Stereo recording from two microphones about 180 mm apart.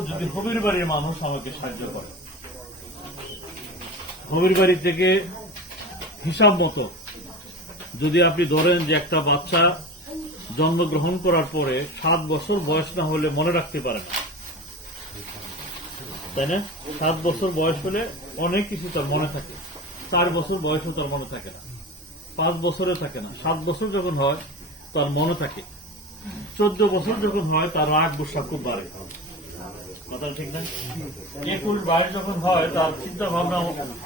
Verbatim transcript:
যদি হবির বাড়ির মানুষ আমাকে সাহায্য করে, হবির বাড়ি থেকে হিসাব মতো যদি আপনি ধরেন যে একটা বাচ্চা জন্মগ্রহণ করার পরে সাত বছর বয়স না হলে মনে রাখতে পারে না, তাই না? সাত বছর বয়স হলে অনেক কিছু তার মনে থাকে, চার বছর বয়সও তার মনে থাকে না, পাঁচ বছরে থাকে না, সাত বছর যখন হয় তার মনে থাকে, চোদ্দ বছর যখন হয় তার রাগ গুসা খুব বাড়ে, কথা ঠিক না? একুশ বাইশ যখন হয় তার চিন্তা ভাবনা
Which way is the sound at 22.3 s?
70° left (ahead or behind).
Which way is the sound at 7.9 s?
70° left (ahead or behind).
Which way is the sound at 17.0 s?
50° left (ahead or behind).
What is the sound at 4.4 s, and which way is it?
Speech, 60° left (ahead or behind).